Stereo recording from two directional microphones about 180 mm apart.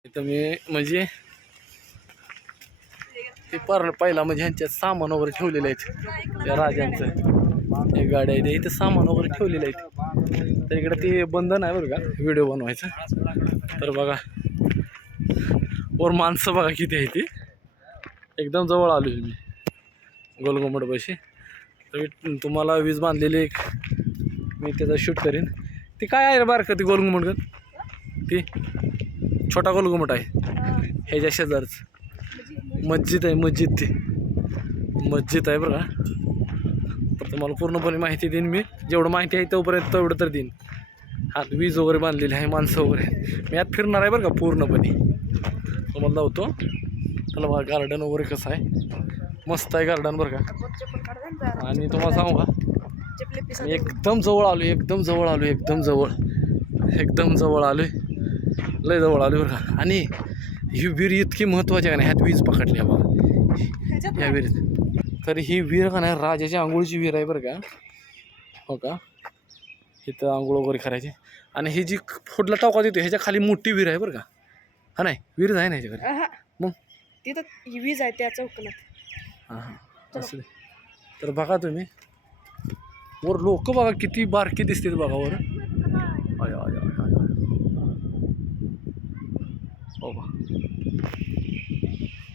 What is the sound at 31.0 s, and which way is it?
Speech, 25° left (ahead or behind).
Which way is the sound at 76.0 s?
50° left (ahead or behind).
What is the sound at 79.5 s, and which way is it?
Speech, 15° left (ahead or behind).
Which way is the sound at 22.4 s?
15° left (ahead or behind).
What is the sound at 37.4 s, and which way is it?
Speech, 5° left (ahead or behind).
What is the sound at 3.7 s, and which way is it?
Speech, centre (ahead or behind).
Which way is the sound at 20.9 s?
10° left (ahead or behind).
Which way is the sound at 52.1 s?
10° left (ahead or behind).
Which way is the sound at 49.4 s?
Centre (ahead or behind).